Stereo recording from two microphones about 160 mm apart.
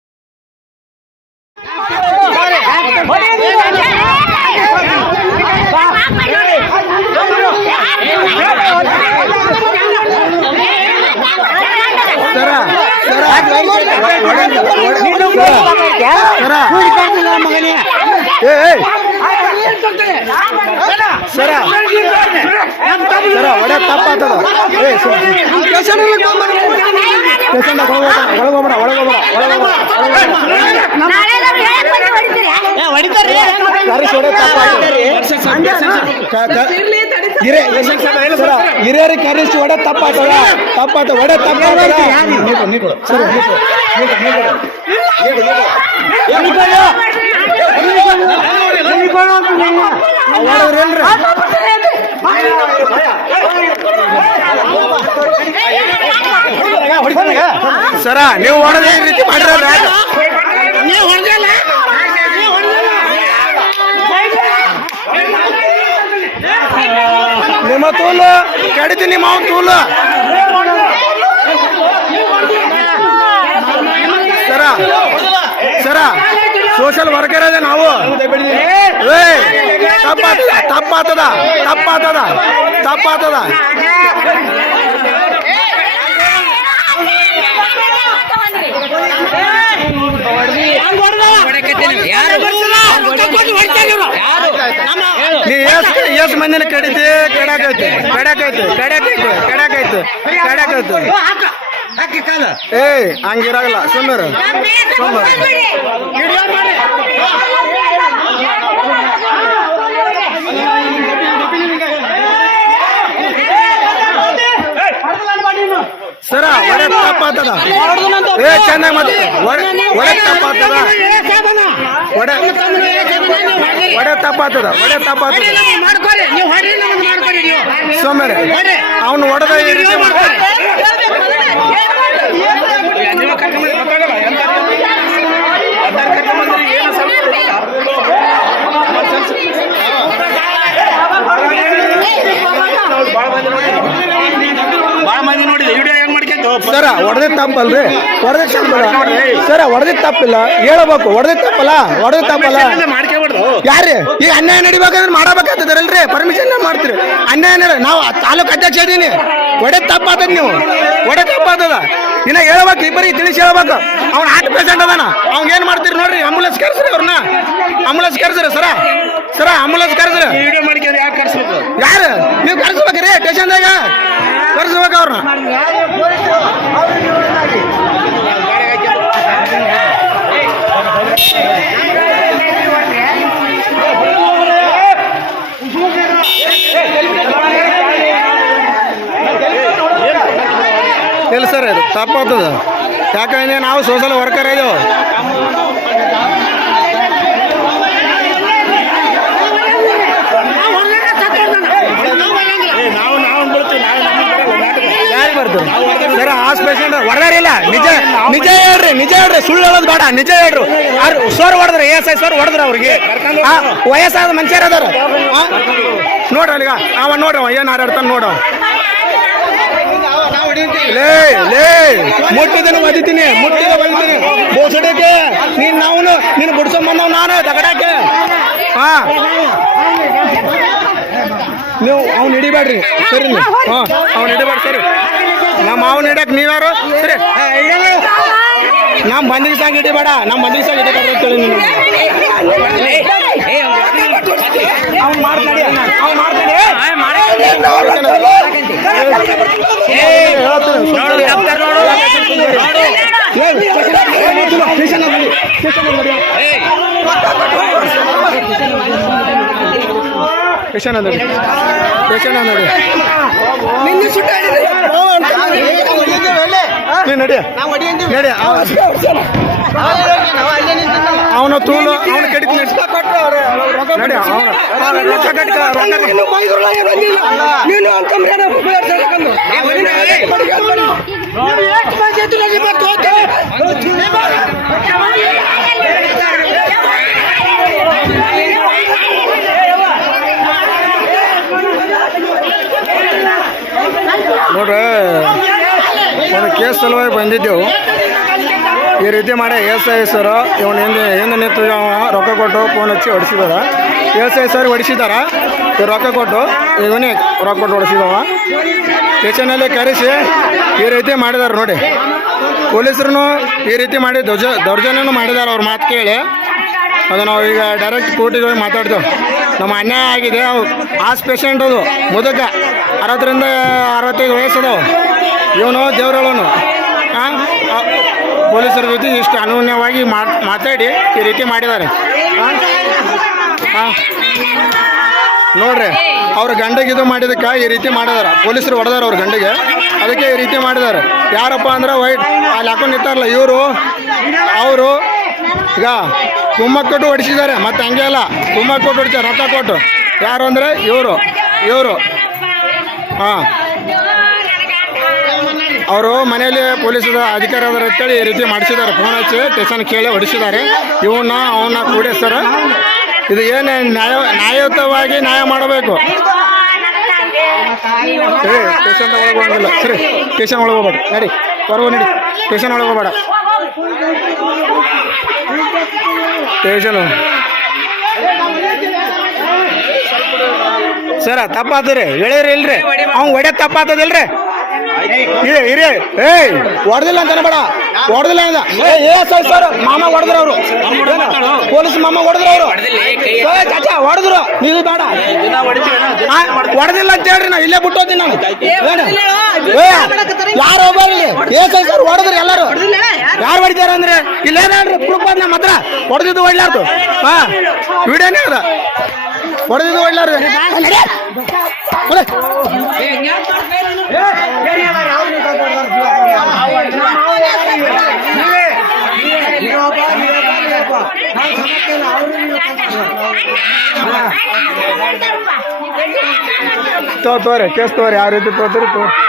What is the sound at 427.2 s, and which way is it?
Speech, 10° right (ahead or behind).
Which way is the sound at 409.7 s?
5° right (ahead or behind).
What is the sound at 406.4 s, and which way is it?
A man's voice, 20° left (ahead or behind).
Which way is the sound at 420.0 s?
70° right (ahead or behind).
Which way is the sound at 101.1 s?
90° right.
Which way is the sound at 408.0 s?
Centre (ahead or behind).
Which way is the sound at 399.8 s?
10° right (ahead or behind).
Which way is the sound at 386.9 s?
25° right (ahead or behind).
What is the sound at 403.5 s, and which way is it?
A man's voice, 5° left (ahead or behind).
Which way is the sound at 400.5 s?
35° right (ahead or behind).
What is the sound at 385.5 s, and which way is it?
A man's voice, 10° right (ahead or behind).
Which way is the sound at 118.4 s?
5° right (ahead or behind).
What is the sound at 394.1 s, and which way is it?
A man's voice, 40° right (ahead or behind).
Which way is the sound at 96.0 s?
Centre (ahead or behind).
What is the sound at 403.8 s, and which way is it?
A man's voice, 15° left (ahead or behind).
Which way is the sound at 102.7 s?
Centre (ahead or behind).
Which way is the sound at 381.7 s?
Centre (ahead or behind).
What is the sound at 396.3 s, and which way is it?
A man's voice, 5° right (ahead or behind).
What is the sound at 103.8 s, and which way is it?
Speech, 90° right.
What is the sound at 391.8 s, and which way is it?
A man's voice, 45° right (ahead or behind).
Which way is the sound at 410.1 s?
10° left (ahead or behind).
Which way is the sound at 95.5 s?
Centre (ahead or behind).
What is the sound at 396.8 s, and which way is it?
A man's voice, 15° right (ahead or behind).